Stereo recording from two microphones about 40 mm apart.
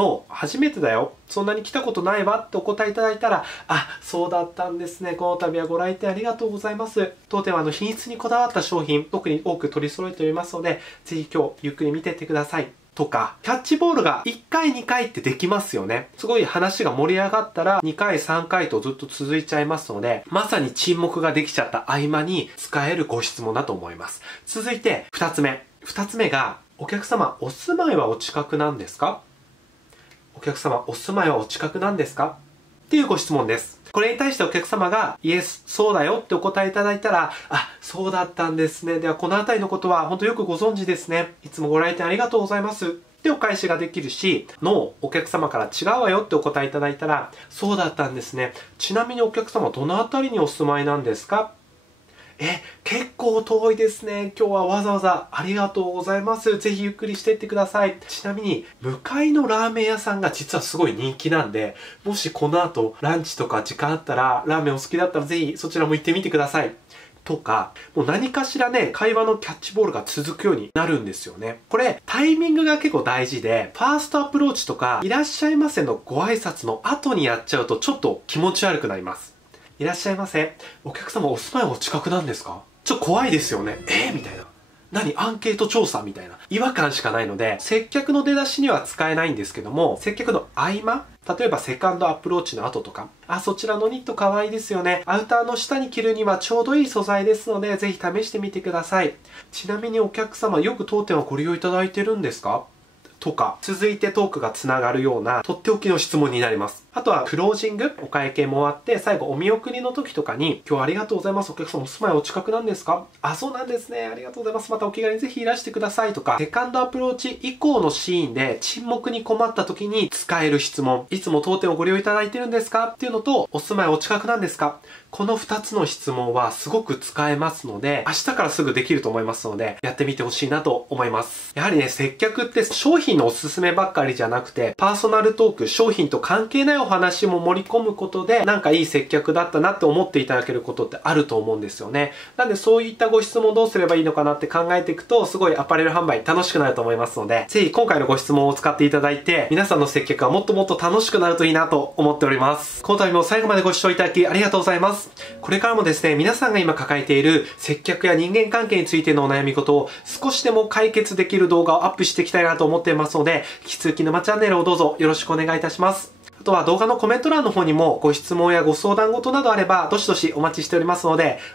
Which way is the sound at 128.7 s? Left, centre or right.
Right.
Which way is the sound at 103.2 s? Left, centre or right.
Centre.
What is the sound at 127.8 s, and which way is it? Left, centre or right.
Speech, centre.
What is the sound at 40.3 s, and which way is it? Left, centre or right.
Speech, centre.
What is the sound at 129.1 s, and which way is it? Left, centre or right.
Speech, centre.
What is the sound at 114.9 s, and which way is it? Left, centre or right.
Speech, right.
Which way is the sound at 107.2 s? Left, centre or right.
Right.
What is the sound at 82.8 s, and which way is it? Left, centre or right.
Speech, right.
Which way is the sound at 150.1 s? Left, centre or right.
Centre.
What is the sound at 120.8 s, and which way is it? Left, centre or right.
Speech, centre.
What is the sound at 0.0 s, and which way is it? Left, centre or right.
Speech, right.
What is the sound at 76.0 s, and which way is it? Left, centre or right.
Speech, right.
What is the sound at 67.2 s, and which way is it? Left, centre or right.
Speech, centre.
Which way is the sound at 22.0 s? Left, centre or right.
Centre.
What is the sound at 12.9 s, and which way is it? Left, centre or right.
Speech, right.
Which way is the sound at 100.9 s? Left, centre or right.
Right.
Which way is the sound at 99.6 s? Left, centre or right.
Centre.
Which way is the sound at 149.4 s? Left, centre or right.
Centre.